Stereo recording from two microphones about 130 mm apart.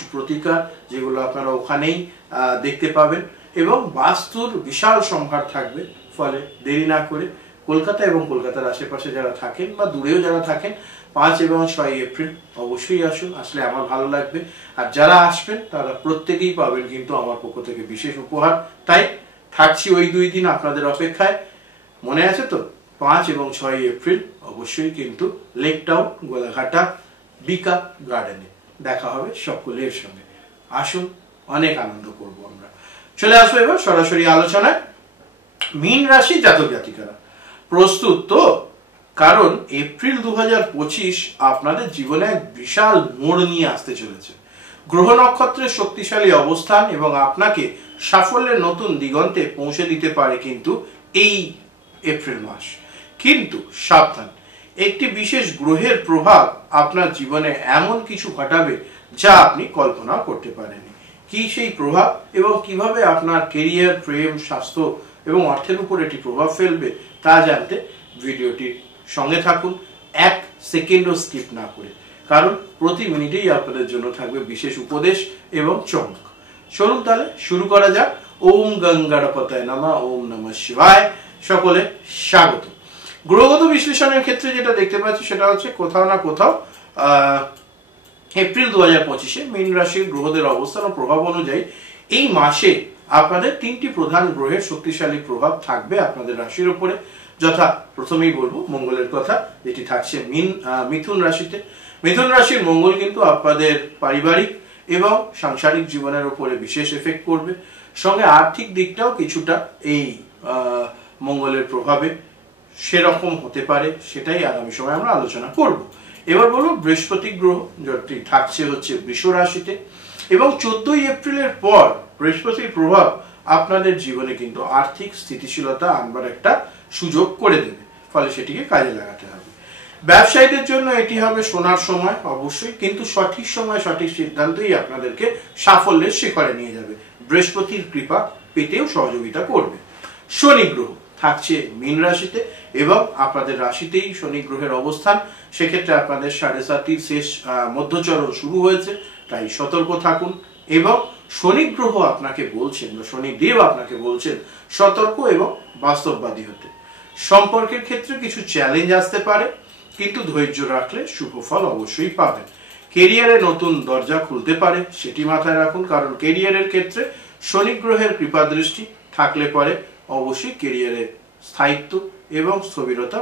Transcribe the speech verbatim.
প্রতিকার যেগুলো আপনারা ওখানেই দেখতে পাবেন এবং বাস্তুর বিশাল সম্ভার থাকবে। ফলে দেরি না করে কলকাতা এবং কলকাতার আশেপাশে যারা থাকেন বা দূরেও যারা থাকেন পাঁচ এবং ছয় এপ্রিল অবশ্যই আসুন, আসলে আমার ভালো লাগবে। আর যারা আসবেন তারা প্রত্যেকেই পাবেন কিন্তু আমার পক্ষ থেকে বিশেষ উপহার। তাই থাকছি ওই দুই দিন আপনাদের অপেক্ষায়, মনে আছে তো? পাঁচ এবং ছয় এপ্রিল অবশ্যই কিন্তু লেক টাউন গোলাঘাটা বিকা গার্ডেনে দেখা হবে সকলের সঙ্গে। আসুন, অনেক আনন্দ করব আমরা। চলে আসবো এবার সরাসরি আলোচনায়। মীন রাশি জাতক জাতিকারা প্রস্তুত তো? কারণ এপ্রিল দু হাজার পঁচিশ আপনাদের জীবনে এক বিশাল মোড় নিয়ে আসতে চলেছে। গ্রহ নক্ষত্রের শক্তিশালী অবস্থান এবং আপনাকে সাফল্যের নতুন দিগন্তে পৌঁছে দিতে পারে কিন্তু এই এপ্রিল মাস। কিন্তু সাবধান, একটি বিশেষ গ্রহের প্রভাব আপনার জীবনে এমন কিছু ঘটাবে যা আপনি কল্পনা করতে পারেননি। কি সেই প্রভাব এবং কিভাবে আপনার কেরিয়ার, প্রেম, স্বাস্থ্য এবং অর্থের উপর এটি প্রভাব ফেলবে তা জানতে ভিডিওটির সঙ্গে থাকুন, এক সেকেন্ডও স্কিপ না করে, কারণ প্রতি মিনিটেই আপনাদের জন্য থাকবে বিশেষ উপদেশ এবং চমক। চলুন তাহলে শুরু করা যাক। ওম গঙ্গাড়পতায় নমঃ, ওম নমঃ শিবায়। সকলে স্বাগত। গ্রহগত বিশ্লেষণের ক্ষেত্রে যেটা দেখতে পাচ্ছি সেটা হচ্ছে কোথাও না কোথাও আহ এপ্রিল দু হাজার পঁচিশে মীন রাশির গ্রহদের অবস্থান ও প্রভাব অনুযায়ী এই মাসে আপনাদের তিনটি প্রধান গ্রহের শক্তিশালী প্রভাব থাকবে আপনাদের রাশির উপরে। যথা প্রথমেই বলবো মঙ্গলের কথা, যেটি থাকছে মীন মিথুন রাশিতে। মিথুন রাশির মঙ্গল কিন্তু আপনাদের পারিবারিক এবং সাংসারিক জীবনের উপরে বিশেষ এফেক্ট করবে। সঙ্গে আর্থিক দিকটাও কিছুটা এই মঙ্গলের প্রভাবে সেরকম হতে পারে, সেটাই আগামী সময় আমরা আলোচনা করব। এবার বলবো বৃহস্পতি গ্রহ, যেটি থাকছে হচ্ছে বৃষ রাশিতে এবং চোদ্দই এপ্রিলের পর বৃহস্পতির প্রভাব আপনাদের জীবনে কিন্তু আর্থিক স্থিতিশীলতা আনবার একটা সুযোগ করে দেবে। ফলে সেটিকে কাজে লাগাতে হবে। ব্যবসায়ীদের জন্য এটি হবে সোনার সময় অবশ্যই, কিন্তু সঠিক সময় সঠিক সিদ্ধান্তই আপনাদেরকে সাফল্যের শিখরে নিয়ে যাবে। বৃহস্পতির কৃপা পেতেও সহযোগিতা করবে। শনি গ্রহ থাকছে মীন রাশিতে এবং আপনাদের রাশিতেই শনি গ্রহের অবস্থান। সেক্ষেত্রে আপনাদের সাড়ে সাতির শেষ মধ্যচরণ শুরু হয়েছে, তাই সতর্ক থাকুন। এবং শনি গ্রহ আপনাকে বলছেন বা শনিদেব আপনাকে বলছেন সতর্ক এবং বাস্তববাদী হতে। সম্পর্কের ক্ষেত্রে কিছু চ্যালেঞ্জ আসতে পারে, কিন্তু ধৈর্য রাখলে শুভ ফল অবশ্যই পাবেন। কেরিয়ারে নতুন দরজা খুলতে পারে, সেটি মাথায় রাখুন, কারণ কেরিয়ারের ক্ষেত্রে শনি গ্রহের কৃপা দৃষ্টি থাকলে পরে অবশ্যই কেরিয়ারে স্থায়িত্ব এবং স্থবিরতা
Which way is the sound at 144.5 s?
20° right (ahead or behind).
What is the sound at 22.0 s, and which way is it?
Speech, 10° right (ahead or behind).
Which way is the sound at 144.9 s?
10° right (ahead or behind).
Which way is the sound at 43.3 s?
10° right (ahead or behind).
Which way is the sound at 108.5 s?
10° right (ahead or behind).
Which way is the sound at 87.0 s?
10° right (ahead or behind).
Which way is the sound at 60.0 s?
25° right (ahead or behind).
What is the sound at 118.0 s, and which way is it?
Speech, 15° right (ahead or behind).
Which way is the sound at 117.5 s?
25° right (ahead or behind).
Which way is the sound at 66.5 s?
10° right (ahead or behind).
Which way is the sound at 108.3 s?
25° right (ahead or behind).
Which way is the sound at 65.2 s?
15° right (ahead or behind).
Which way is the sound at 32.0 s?
30° right (ahead or behind).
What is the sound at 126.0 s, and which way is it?
Speech, 25° right (ahead or behind).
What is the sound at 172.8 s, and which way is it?
Speech, 20° right (ahead or behind).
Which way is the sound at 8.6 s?
10° right (ahead or behind).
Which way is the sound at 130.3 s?
10° right (ahead or behind).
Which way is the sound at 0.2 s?
10° right (ahead or behind).